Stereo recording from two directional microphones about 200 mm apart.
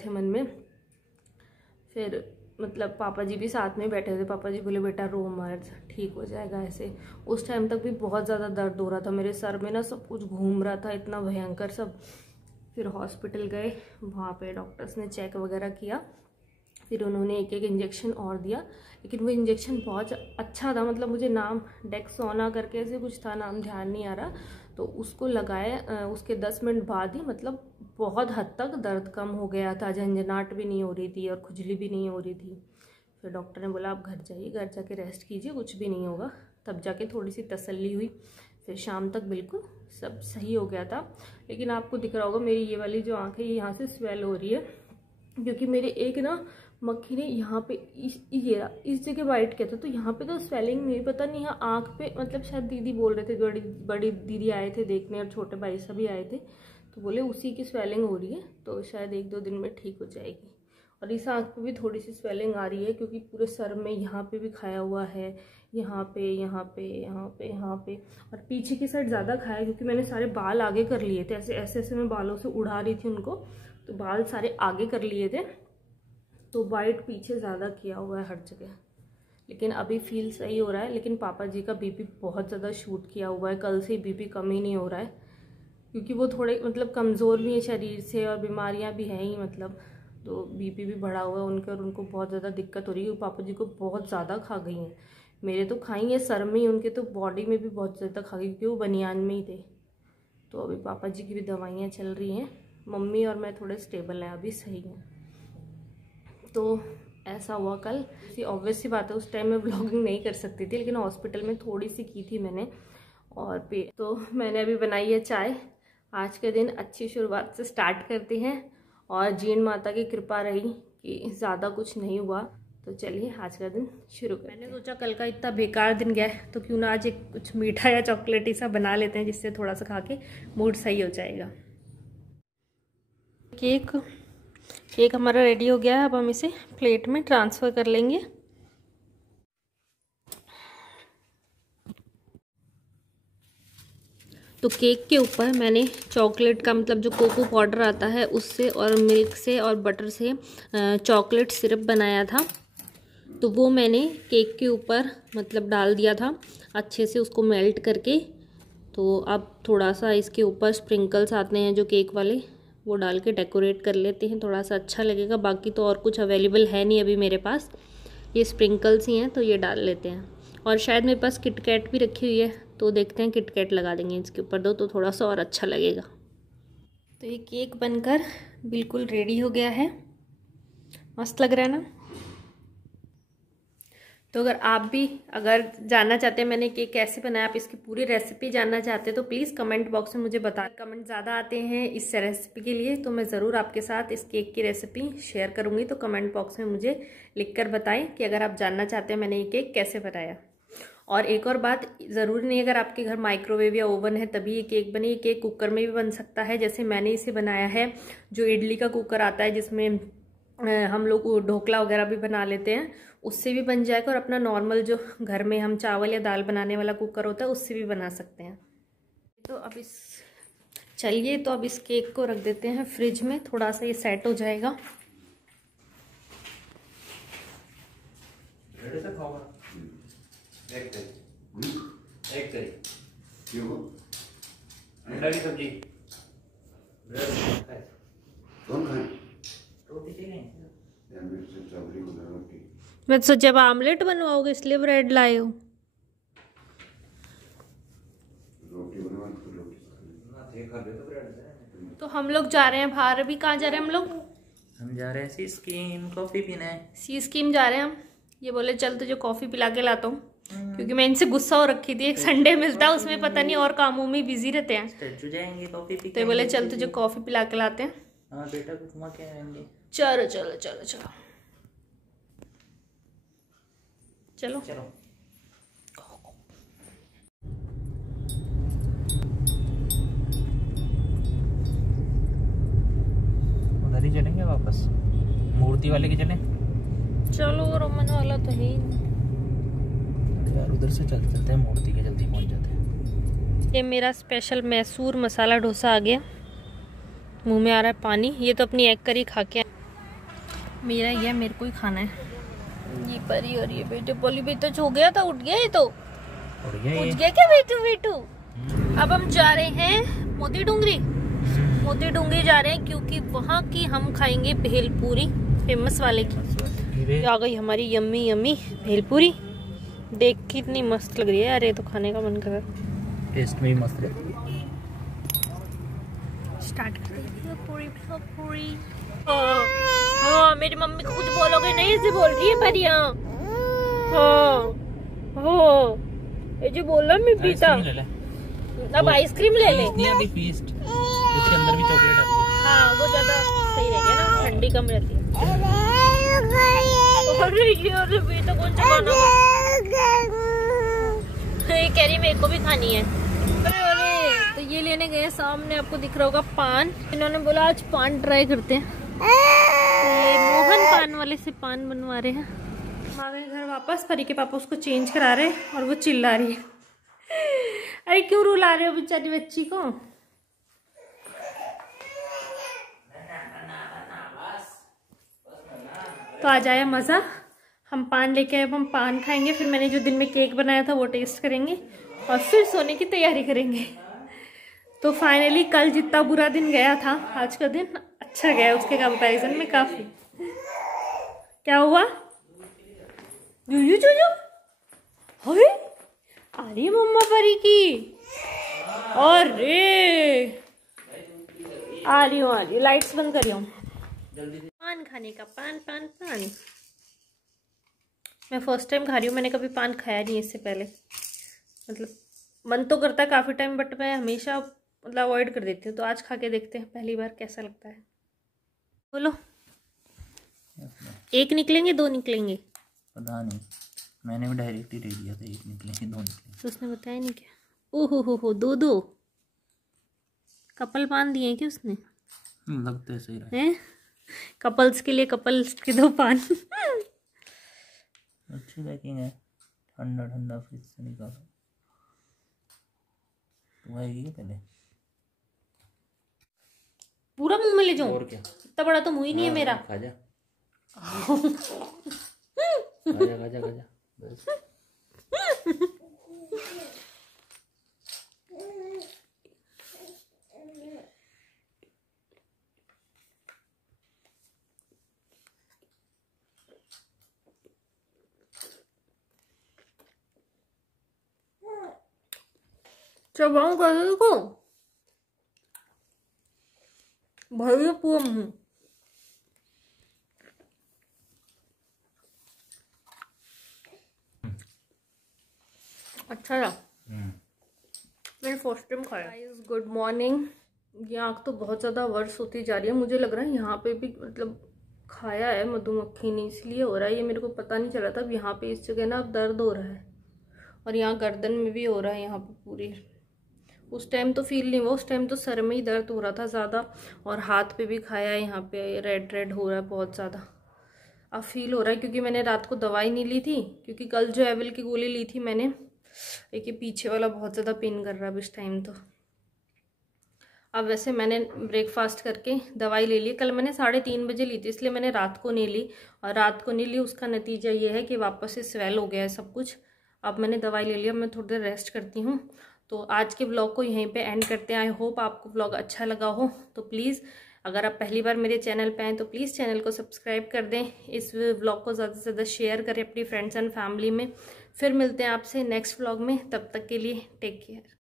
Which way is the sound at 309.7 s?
5° left (ahead or behind).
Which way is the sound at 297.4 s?
Centre (ahead or behind).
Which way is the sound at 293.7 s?
5° left (ahead or behind).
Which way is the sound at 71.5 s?
5° left (ahead or behind).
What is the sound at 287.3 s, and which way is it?
A woman's voice, 5° right (ahead or behind).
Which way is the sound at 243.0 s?
30° right (ahead or behind).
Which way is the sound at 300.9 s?
5° left (ahead or behind).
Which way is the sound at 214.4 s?
5° left (ahead or behind).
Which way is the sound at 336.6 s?
10° left (ahead or behind).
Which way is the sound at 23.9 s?
Centre (ahead or behind).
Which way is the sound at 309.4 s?
Centre (ahead or behind).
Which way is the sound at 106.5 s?
Centre (ahead or behind).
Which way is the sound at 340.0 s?
30° left (ahead or behind).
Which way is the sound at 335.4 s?
10° left (ahead or behind).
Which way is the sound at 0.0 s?
Centre (ahead or behind).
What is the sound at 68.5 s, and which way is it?
A woman's voice, 10° left (ahead or behind).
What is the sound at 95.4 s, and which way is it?
A woman's voice, 5° left (ahead or behind).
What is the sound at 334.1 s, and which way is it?
Baby cry, 10° left (ahead or behind).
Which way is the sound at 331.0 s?
20° left (ahead or behind).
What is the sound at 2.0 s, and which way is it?
A woman's voice, 5° left (ahead or behind).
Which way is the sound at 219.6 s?
Centre (ahead or behind).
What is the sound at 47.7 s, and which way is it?
A woman's voice, 10° left (ahead or behind).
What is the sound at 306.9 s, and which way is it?
Speech, 5° right (ahead or behind).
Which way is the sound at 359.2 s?
15° right (ahead or behind).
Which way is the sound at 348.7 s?
5° left (ahead or behind).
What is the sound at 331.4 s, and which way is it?
Speech, 5° left (ahead or behind).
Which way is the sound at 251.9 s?
Centre (ahead or behind).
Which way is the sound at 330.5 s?
Centre (ahead or behind).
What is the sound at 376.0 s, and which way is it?
A woman's voice, 5° left (ahead or behind).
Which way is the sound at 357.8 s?
15° left (ahead or behind).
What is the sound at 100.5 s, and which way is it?
A woman's voice, 5° left (ahead or behind).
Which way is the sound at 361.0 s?
10° left (ahead or behind).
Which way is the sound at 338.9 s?
10° left (ahead or behind).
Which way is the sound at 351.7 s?
Centre (ahead or behind).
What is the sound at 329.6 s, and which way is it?
Baby cry, 10° left (ahead or behind).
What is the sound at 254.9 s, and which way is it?
A woman's voice, 10° left (ahead or behind).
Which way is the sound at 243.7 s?
45° right (ahead or behind).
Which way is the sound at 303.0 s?
10° right (ahead or behind).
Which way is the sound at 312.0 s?
5° left (ahead or behind).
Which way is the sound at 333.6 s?
20° left (ahead or behind).